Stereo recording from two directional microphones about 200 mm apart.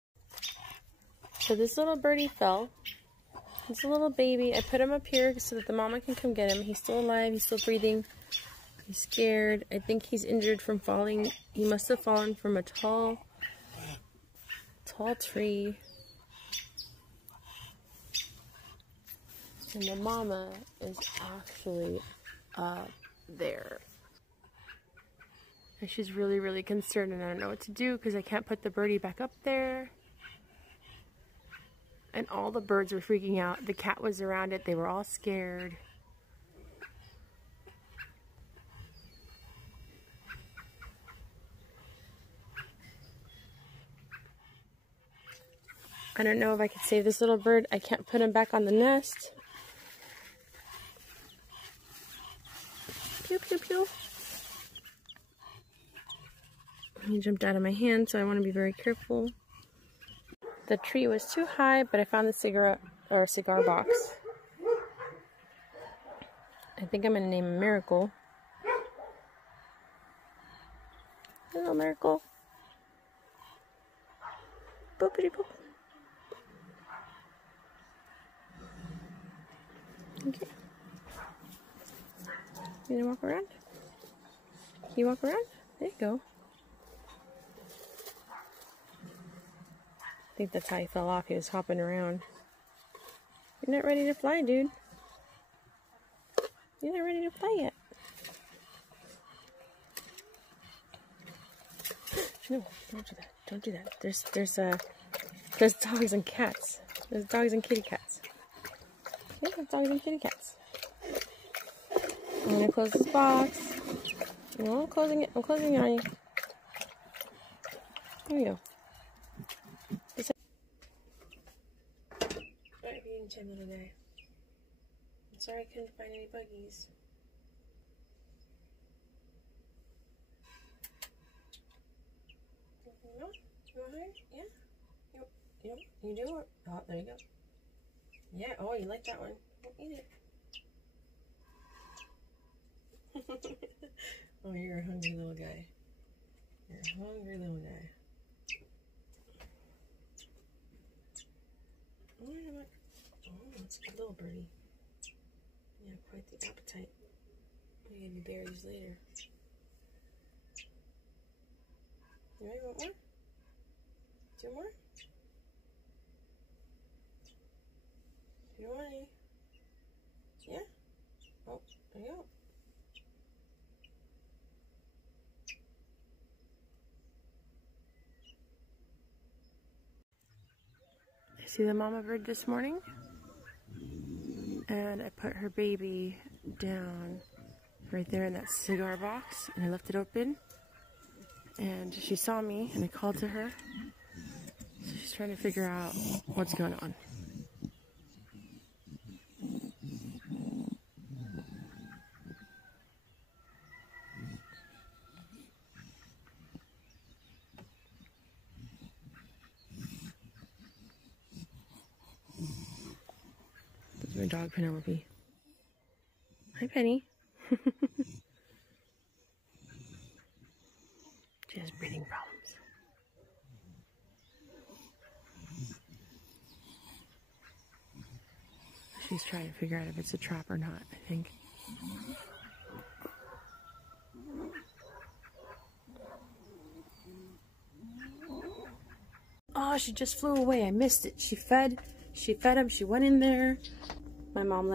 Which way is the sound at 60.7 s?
Centre (ahead or behind).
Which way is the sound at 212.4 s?
15° right (ahead or behind).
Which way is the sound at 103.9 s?
40° left (ahead or behind).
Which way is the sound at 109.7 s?
15° right (ahead or behind).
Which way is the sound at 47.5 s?
Centre (ahead or behind).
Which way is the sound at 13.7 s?
35° left (ahead or behind).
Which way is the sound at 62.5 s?
20° right (ahead or behind).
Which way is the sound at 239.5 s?
5° left (ahead or behind).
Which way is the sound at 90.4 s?
10° right (ahead or behind).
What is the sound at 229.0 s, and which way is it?
Speech, 10° right (ahead or behind).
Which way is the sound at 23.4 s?
Centre (ahead or behind).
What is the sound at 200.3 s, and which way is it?
Dog, 40° left (ahead or behind).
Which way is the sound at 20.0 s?
25° right (ahead or behind).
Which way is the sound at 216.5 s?
Centre (ahead or behind).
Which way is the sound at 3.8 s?
10° right (ahead or behind).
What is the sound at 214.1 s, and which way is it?
Speech, centre (ahead or behind).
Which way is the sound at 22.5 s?
15° right (ahead or behind).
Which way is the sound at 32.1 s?
10° right (ahead or behind).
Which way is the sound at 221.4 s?
5° right (ahead or behind).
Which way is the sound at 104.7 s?
55° left (ahead or behind).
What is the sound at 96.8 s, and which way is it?
Speech, 5° right (ahead or behind).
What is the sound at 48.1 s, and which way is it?
Speech, 15° right (ahead or behind).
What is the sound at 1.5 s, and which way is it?
Speech, 10° right (ahead or behind).